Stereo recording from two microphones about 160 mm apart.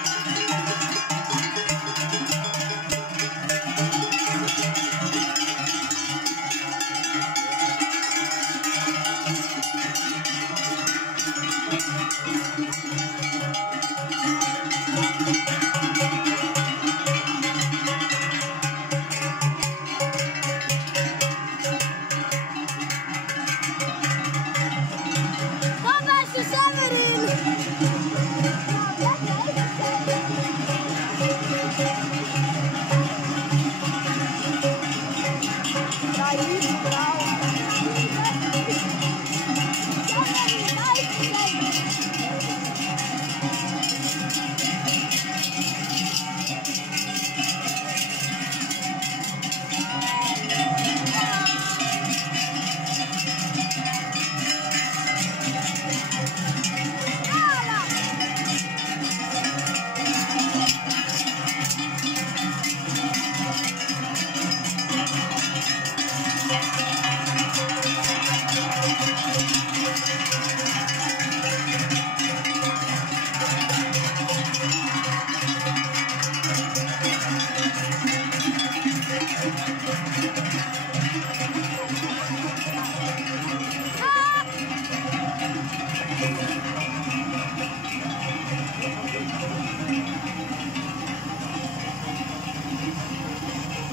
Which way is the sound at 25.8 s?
30° right (ahead or behind).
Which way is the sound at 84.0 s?
30° right (ahead or behind).